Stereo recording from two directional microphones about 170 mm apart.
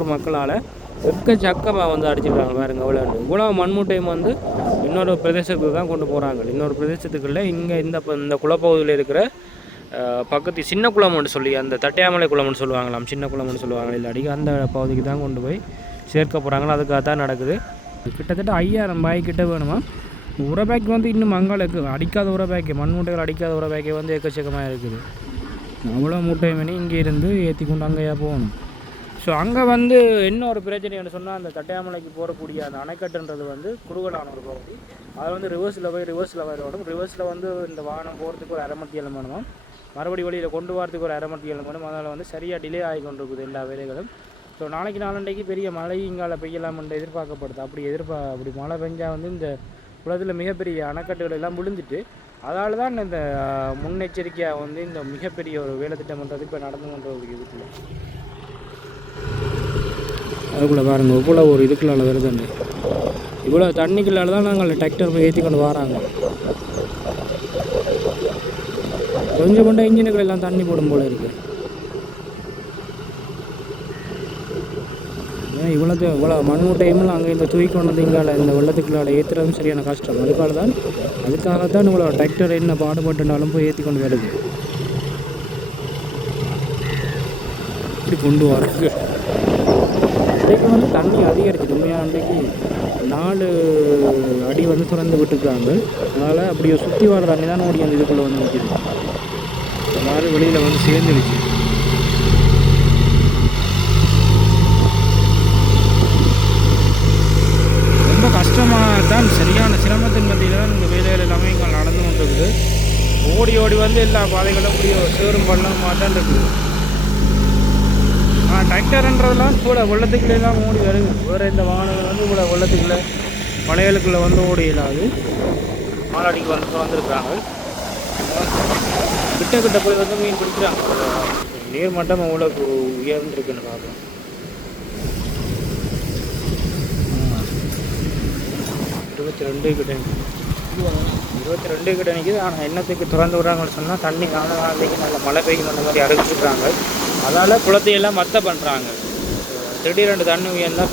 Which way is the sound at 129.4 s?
Centre (ahead or behind).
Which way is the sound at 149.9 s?
10° left (ahead or behind).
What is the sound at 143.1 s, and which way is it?
Speech, 15° left (ahead or behind).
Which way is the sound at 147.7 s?
Centre (ahead or behind).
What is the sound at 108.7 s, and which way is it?
Speech, 5° left (ahead or behind).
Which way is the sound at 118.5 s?
5° left (ahead or behind).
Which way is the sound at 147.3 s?
20° left (ahead or behind).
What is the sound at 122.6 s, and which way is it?
Speech, 90° left.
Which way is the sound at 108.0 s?
10° right (ahead or behind).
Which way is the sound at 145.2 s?
5° left (ahead or behind).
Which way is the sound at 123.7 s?
5° left (ahead or behind).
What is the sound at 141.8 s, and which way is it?
Speech, centre (ahead or behind).